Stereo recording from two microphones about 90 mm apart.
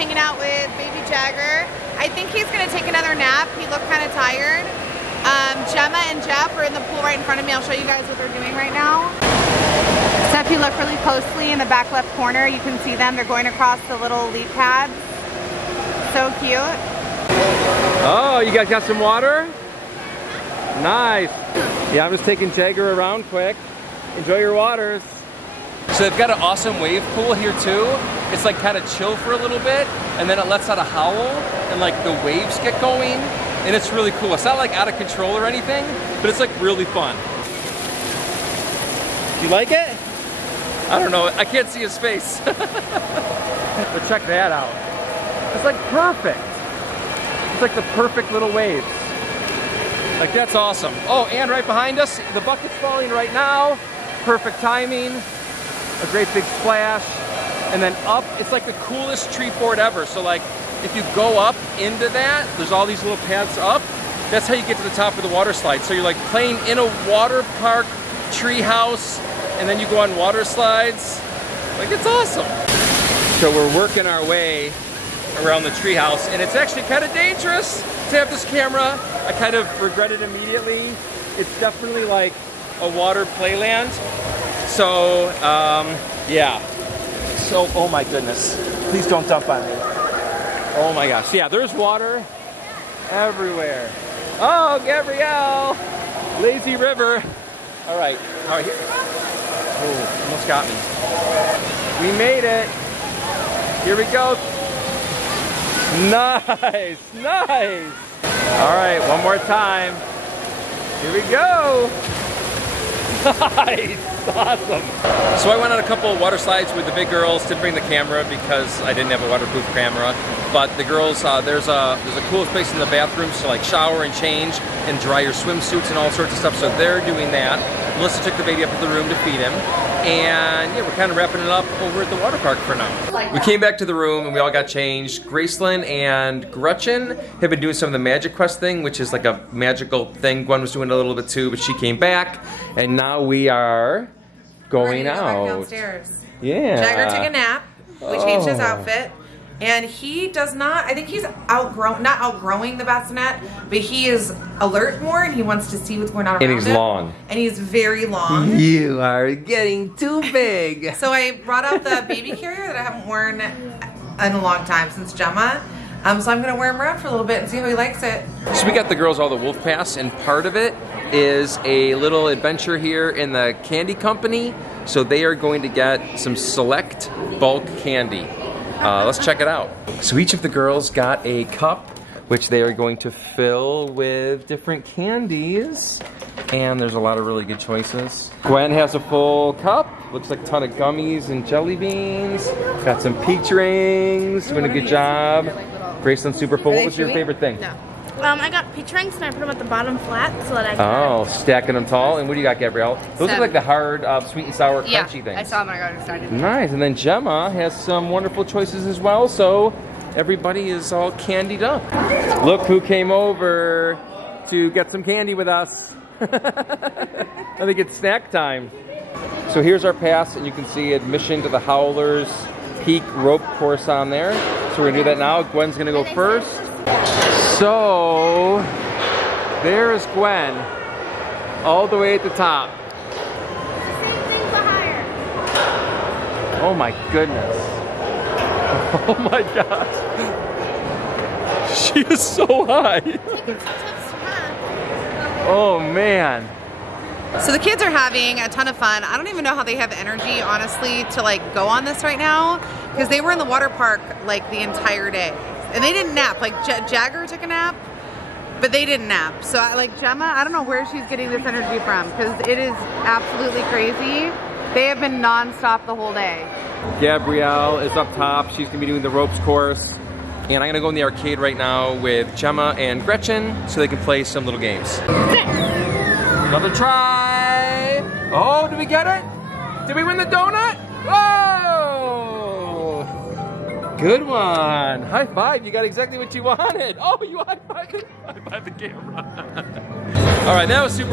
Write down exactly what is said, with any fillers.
Hanging out with baby Jagger. I think he's gonna take another nap. He looked kind of tired. Um, Gemma and Jeff are in the pool right in front of me. I'll show you guys what they're doing right now. So if you look really closely in the back left corner, you can see them. They're going across the little lead pads. So cute. Oh, you guys got some water? Nice. Yeah, I'm just taking Jagger around quick. Enjoy your waters. So they've got an awesome wave pool here too. It's like kind of chill for a little bit, and then it lets out a howl, and like the waves get going, and it's really cool. It's not like out of control or anything, but it's like really fun. Do you like it? I don't know, I can't see his face. But check that out. It's like perfect. It's like the perfect little waves. Like that's awesome. Oh, and right behind us, the bucket's falling right now. Perfect timing. A great big splash. And then up, it's like the coolest tree fort ever. So like, if you go up into that, there's all these little paths up. That's how you get to the top of the water slide. So you're like playing in a water park tree house, and then you go on water slides. Like, it's awesome. So we're working our way around the tree house, and it's actually kind of dangerous to have this camera. I kind of regret it immediately. It's definitely like a water playland. So, um, yeah. So, oh my goodness. Please don't dump on me. Oh my gosh. Yeah, there's water everywhere. Oh, Gabrielle. Lazy river. All right. All right, here. Oh, almost got me. We made it. Here we go. Nice, nice. All right, one more time. Here we go. Nice, awesome. So I went on a couple of water slides with the big girls. Didn't bring the camera because I didn't have a waterproof camera. But the girls, uh, there's a there's a cool place in the bathrooms to like shower and change and dry your swimsuits and all sorts of stuff. So they're doing that. Melissa took the baby up to the room to feed him. And yeah, we're kind of wrapping it up over at the water park for now. We came back to the room and we all got changed. Gracelyn and Gretchen have been doing some of the Magic Quest thing, which is like a magical thing. Gwen was doing a little bit too, but she came back. And now we are going out. Go back downstairs. Yeah. Jagger took a nap. We changed his outfit. And he does not, I think he's outgrown, not outgrowing the bassinet, but he is alert more and he wants to see what's going on around him. And he's him. long. And he's very long. You are getting too big. So I brought out the baby carrier that I haven't worn in a long time, since Gemma. Um, so I'm gonna wear him around for a little bit and see how he likes it. So we got the girls all the Wolf Pass, and part of it is a little adventure here in the candy company. So they are going to get some select bulk candy. Uh, let's check it out. So each of the girls got a cup, which they are going to fill with different candies. And there's a lot of really good choices. Gwen has a full cup. Looks like a ton of gummies and jelly beans. Got some peach rings. Doing a good job. Gracelyn, super full. What was your favorite thing? No. Um, I got peach rings and I put them at the bottom flat so that I can... Oh, stacking them tall. And what do you got, Gabrielle? Those Seven. Look like the hard, uh, sweet and sour, yeah, crunchy things. I saw them and I got excited. Nice. And then Gemma has some wonderful choices as well, so everybody is all candied up. Look who came over to get some candy with us. I think it's snack time. So here's our pass, and you can see admission to the Howlers Peak rope course on there. So we're gonna do that now. Gwen's gonna go first. So there's Gwen, all the way at the top. Same thing but higher. Oh my goodness. Oh my gosh. She is so high. Oh man. So the kids are having a ton of fun. I don't even know how they have energy, honestly, to like go on this right now, because they were in the water park like the entire day. And they didn't nap. Like J Jagger took a nap, but they didn't nap. So I, like Gemma, I don't know where she's getting this energy from, because it is absolutely crazy. They have been non-stop the whole day. Gabrielle is up top. She's gonna be doing the ropes course. And I'm gonna go in the arcade right now with Gemma and Gretchen so they can play some little games. Sit. Another try. Oh, did we get it? Did we win the donut? Whoa! Good one. High five. You got exactly what you wanted. Oh, you high fived high five the camera. All right, that was super.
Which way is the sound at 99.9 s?
20° right (ahead or behind).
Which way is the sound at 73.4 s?
20° right (ahead or behind).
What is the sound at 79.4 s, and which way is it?
Speech, 15° right (ahead or behind).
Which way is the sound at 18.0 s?
10° right (ahead or behind).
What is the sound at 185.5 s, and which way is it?
Speech, 25° right (ahead or behind).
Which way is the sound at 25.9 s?
10° right (ahead or behind).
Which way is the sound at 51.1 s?
15° left (ahead or behind).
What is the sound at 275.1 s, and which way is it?
Speech, 20° right (ahead or behind).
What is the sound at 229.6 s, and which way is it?
Speech, 20° left (ahead or behind).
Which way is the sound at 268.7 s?
20° left (ahead or behind).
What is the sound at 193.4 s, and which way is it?
Speech, 10° right (ahead or behind).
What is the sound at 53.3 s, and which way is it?
Speech, 15° right (ahead or behind).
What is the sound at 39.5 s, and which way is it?
Speech, 20° right (ahead or behind).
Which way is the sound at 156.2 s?
5° left (ahead or behind).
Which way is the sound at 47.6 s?
15° right (ahead or behind).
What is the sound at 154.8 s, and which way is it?
A woman's voice, 20° right (ahead or behind).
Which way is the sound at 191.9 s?
20° left (ahead or behind).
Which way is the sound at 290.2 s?
15° right (ahead or behind).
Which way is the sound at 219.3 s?
20° right (ahead or behind).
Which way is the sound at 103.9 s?
20° left (ahead or behind).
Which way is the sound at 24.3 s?
30° right (ahead or behind).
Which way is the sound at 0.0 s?
15° left (ahead or behind).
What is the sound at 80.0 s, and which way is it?
Speech, 35° right (ahead or behind).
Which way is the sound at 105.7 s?
20° right (ahead or behind).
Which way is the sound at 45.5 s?
15° right (ahead or behind).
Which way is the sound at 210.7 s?
10° right (ahead or behind).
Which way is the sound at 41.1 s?
15° left (ahead or behind).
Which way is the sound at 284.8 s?
20° right (ahead or behind).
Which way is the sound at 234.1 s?
20° left (ahead or behind).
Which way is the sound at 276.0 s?
20° right (ahead or behind).